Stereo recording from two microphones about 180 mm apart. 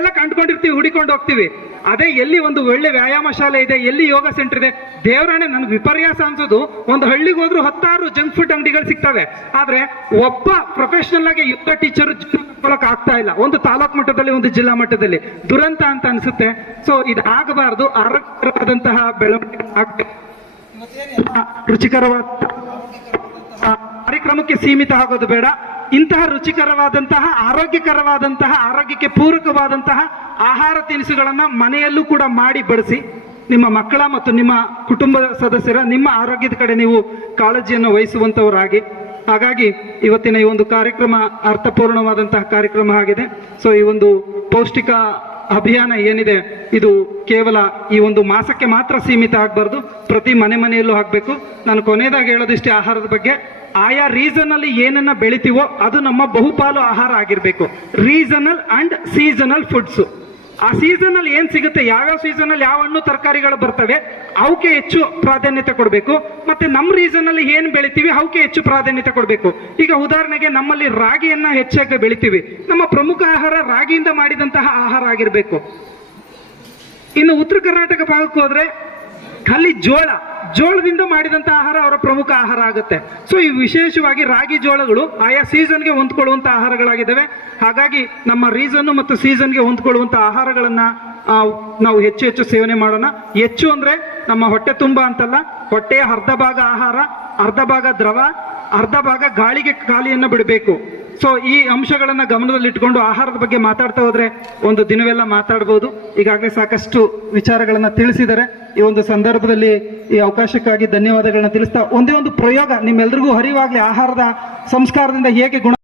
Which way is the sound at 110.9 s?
50° left (ahead or behind).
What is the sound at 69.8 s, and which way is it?
A man's voice, 60° left (ahead or behind).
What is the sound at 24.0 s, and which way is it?
A man's voice, 60° left (ahead or behind).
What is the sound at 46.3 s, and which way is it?
A man's voice, 60° left (ahead or behind).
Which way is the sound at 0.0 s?
60° left (ahead or behind).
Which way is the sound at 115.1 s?
50° left (ahead or behind).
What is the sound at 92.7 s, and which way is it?
A man's voice, 60° left (ahead or behind).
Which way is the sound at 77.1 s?
60° left (ahead or behind).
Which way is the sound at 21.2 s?
55° left (ahead or behind).